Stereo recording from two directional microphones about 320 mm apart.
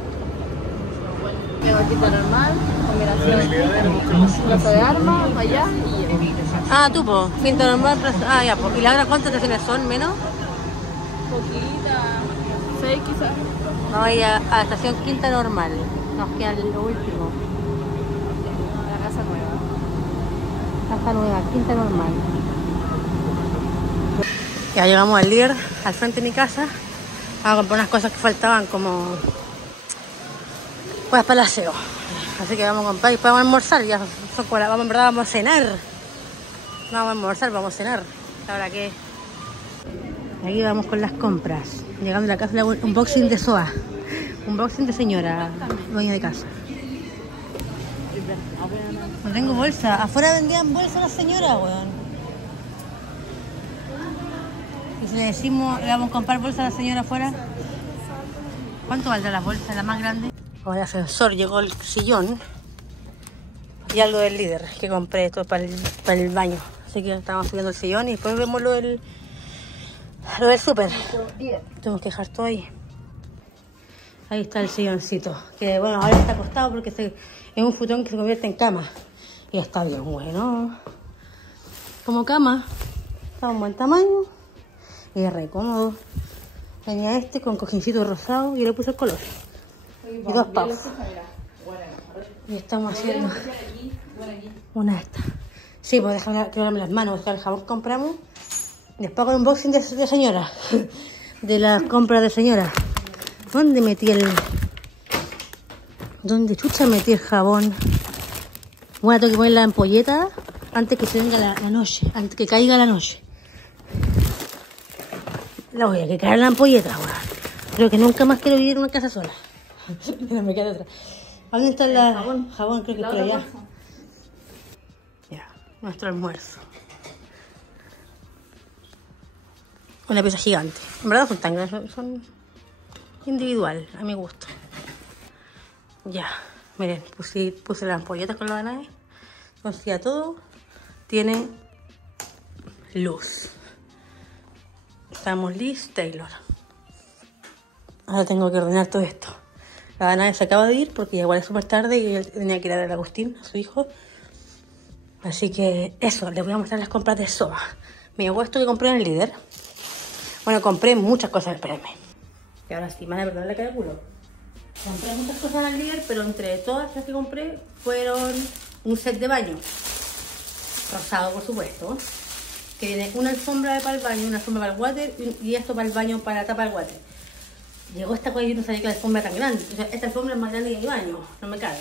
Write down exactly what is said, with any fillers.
Tengo aquí está normal, combinación, plaza de armas, para allá y... Ah, tú, po, cinta normal, plaza... Ah, ya, po. ¿Y la hora cuántas estaciones son, menos? Poquita, seis quizás. Vamos a ir a, a estación Quinta Normal, nos queda lo último. La casa nueva. Casa nueva, Quinta Normal. Ya llegamos al Líder, al frente de mi casa. Vamos a comprar unas cosas que faltaban como... pues para el aseo. Así que vamos a comprar y después vamos a almorzar. Ya son como la... vamos, en verdad vamos a cenar. No vamos a almorzar, vamos a cenar. Ahora que... aquí vamos con las compras. Llegando a la casa, un unboxing de S O A. Unboxing de señora, dueña de casa. No tengo bolsa. Afuera vendían bolsa las señoras, weón. Y si le decimos, le vamos a comprar bolsa a la señora afuera. ¿Cuánto valdrá la bolsa, la más grande? Con el ascensor llegó el sillón y algo del Líder que compré esto para el, para el baño. Así que estamos subiendo el sillón y después vemos lo del, lo del súper. Tenemos que dejar todo ahí. Ahí está el silloncito. Que bueno, ahora está acostado porque se, es un futón que se convierte en cama. Y está bien bueno. Como cama, está un buen tamaño y es re cómodo. Tenía este con cojincito rosado y le puse el color. Y dos pavos. Y estamos haciendo una de estas. Sí, pues déjame quebrarme las manos, buscar el jabón que compramos. Después con un unboxing de, de señora. De las compras de señora. ¿Dónde metí el...? ¿Dónde chucha metí el jabón? Bueno, tengo que poner la ampolleta antes que se venga la, la noche. Antes que caiga la noche. La voy a que caer la ampolleta, bueno. Creo que nunca más quiero vivir en una casa sola. No me queda otra. ¿Dónde está el la jabón? Jabón, creo que por allá. Ya, nuestro almuerzo. Una pieza gigante. En verdad son tan grandes, son individual, a mi gusto. Ya, miren, puse, puse las ampolletas con la banana. Entonces ya todo tiene luz. Estamos Liz Taylor. Ahora tengo que ordenar todo esto. La banana se acaba de ir porque igual es súper tarde y él tenía que ir a ver a Agustín, a su hijo. Así que eso, les voy a mostrar las compras de S O A. Me llegó esto que compré en el Líder. Bueno, compré muchas cosas, espérenme. Y ahora sí, me van a perdonar la cara de culo. Compré muchas cosas en el Líder, pero entre todas las que compré fueron un set de baño. Rosado, por supuesto. Que viene una alfombra para el baño, una alfombra para el water y esto para el baño, para la tapa del water. Llegó esta cosa y yo no sabía que la alfombra era tan grande. O sea, esta alfombra es más grande que mi baño, no me cabe.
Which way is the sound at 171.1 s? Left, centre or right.
Centre.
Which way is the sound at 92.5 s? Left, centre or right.
Centre.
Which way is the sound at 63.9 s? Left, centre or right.
Centre.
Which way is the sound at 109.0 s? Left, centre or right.
Centre.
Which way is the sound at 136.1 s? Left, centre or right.
Centre.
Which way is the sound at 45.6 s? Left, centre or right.
Centre.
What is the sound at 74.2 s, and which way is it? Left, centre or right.
A woman's voice, centre.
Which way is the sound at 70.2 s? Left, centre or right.
Centre.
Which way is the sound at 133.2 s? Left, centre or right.
Centre.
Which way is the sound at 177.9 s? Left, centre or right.
Centre.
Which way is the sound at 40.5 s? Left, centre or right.
Centre.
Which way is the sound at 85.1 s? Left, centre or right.
Centre.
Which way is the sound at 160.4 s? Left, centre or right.
Centre.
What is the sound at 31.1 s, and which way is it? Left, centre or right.
Speech, centre.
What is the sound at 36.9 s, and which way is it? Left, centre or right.
Speech, centre.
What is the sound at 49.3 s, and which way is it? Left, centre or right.
Speech, centre.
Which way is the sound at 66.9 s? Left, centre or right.
Centre.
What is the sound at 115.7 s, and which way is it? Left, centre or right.
Speech, centre.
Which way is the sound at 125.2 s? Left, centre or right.
Centre.